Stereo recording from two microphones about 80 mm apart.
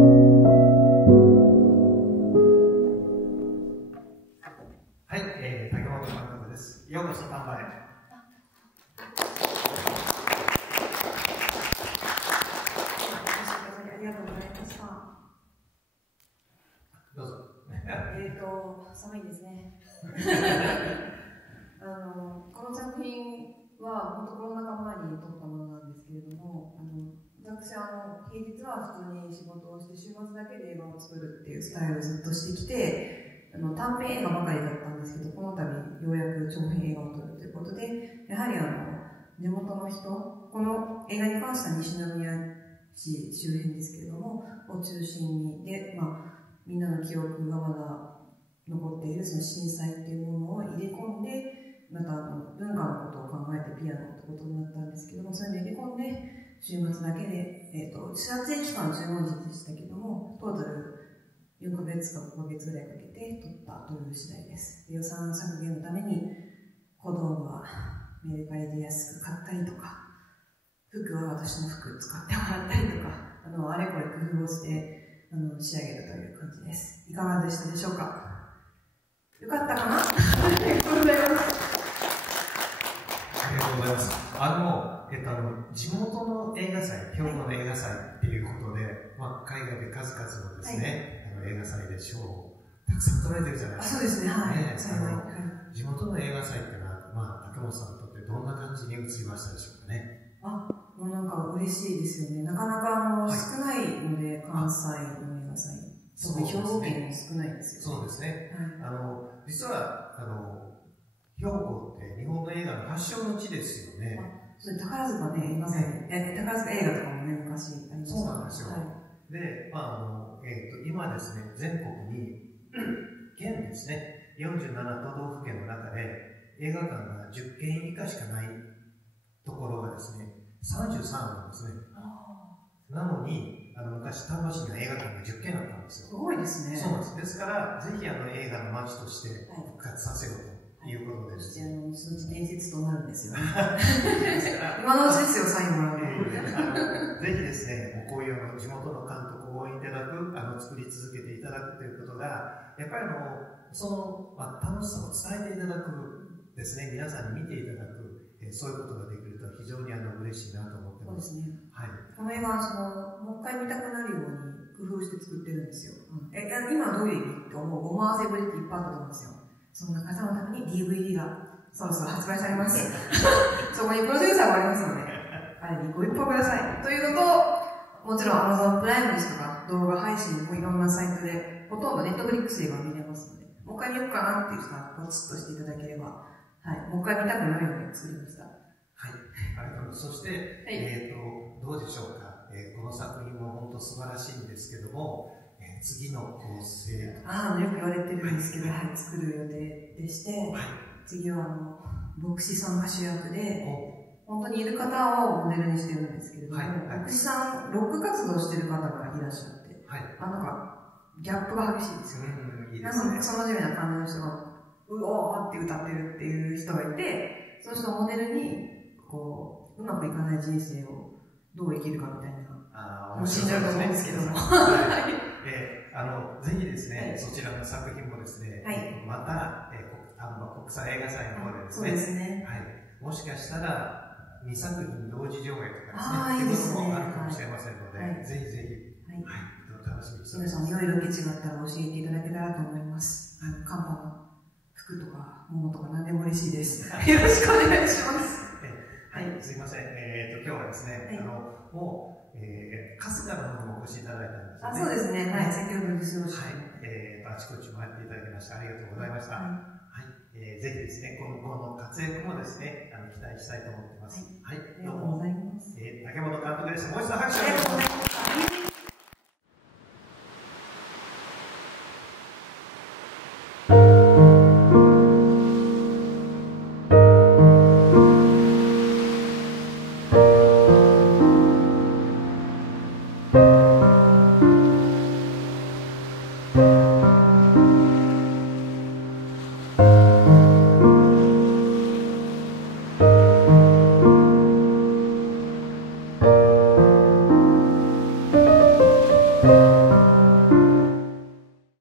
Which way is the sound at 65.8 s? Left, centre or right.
Centre.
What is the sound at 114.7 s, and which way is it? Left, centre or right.
A man's voice, centre.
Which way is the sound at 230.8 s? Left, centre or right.
Right.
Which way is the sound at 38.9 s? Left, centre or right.
Centre.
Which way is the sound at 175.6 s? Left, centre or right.
Centre.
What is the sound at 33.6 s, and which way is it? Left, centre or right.
Music, right.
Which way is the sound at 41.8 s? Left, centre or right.
Centre.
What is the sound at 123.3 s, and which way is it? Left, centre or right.
A man's voice, centre.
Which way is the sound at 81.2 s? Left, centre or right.
Centre.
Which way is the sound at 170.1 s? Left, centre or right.
Centre.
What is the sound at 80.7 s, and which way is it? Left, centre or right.
Speech, centre.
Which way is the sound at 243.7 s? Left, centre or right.
Centre.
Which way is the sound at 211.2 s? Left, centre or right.
Centre.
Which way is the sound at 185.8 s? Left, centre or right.
Centre.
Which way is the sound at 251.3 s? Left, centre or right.
Centre.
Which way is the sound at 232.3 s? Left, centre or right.
Centre.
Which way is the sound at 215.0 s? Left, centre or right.
Centre.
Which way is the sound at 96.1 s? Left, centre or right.
Centre.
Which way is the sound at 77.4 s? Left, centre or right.
Centre.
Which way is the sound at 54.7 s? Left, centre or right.
Centre.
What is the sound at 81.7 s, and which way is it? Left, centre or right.
Applause, centre.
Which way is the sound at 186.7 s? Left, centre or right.
Centre.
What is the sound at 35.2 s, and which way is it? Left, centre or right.
A man's voice, centre.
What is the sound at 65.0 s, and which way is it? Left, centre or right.
Music, centre.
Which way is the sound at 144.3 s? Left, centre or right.
Centre.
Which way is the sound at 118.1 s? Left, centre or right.
Centre.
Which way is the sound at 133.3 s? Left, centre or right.
Centre.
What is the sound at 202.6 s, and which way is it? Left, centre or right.
A woman's voice, right.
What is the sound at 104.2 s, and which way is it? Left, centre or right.
Mantra, centre.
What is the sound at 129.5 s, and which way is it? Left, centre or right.
A man's voice, centre.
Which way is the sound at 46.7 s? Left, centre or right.
Centre.